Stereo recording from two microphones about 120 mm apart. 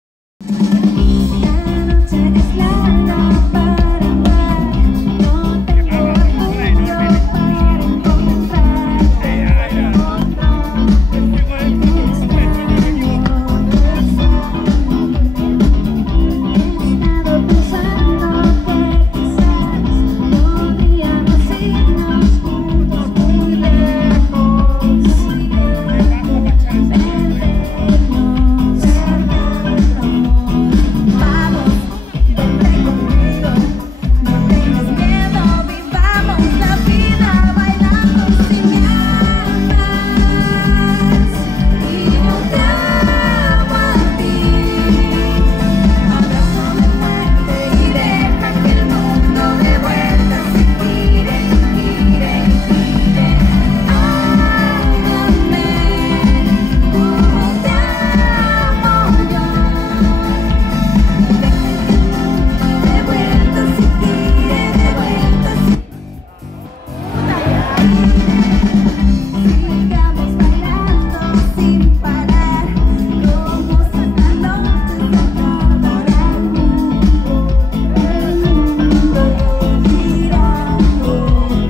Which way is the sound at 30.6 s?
40° right (ahead or behind).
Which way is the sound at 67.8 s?
25° right (ahead or behind).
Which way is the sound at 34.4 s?
25° right (ahead or behind).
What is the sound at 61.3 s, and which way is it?
Music, 25° right (ahead or behind).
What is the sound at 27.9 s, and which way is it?
Music, 40° right (ahead or behind).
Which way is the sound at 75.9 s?
25° right (ahead or behind).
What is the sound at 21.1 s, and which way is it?
Music, 35° right (ahead or behind).